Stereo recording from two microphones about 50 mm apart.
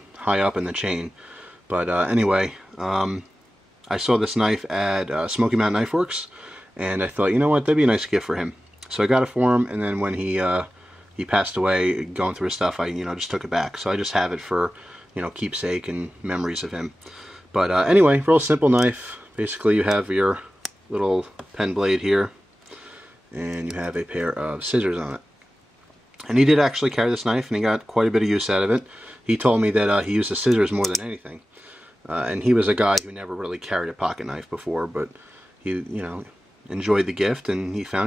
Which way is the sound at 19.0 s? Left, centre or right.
Right.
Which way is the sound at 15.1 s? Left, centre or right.
Centre.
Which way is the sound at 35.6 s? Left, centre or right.
Right.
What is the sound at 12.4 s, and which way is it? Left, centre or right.
Speech, centre.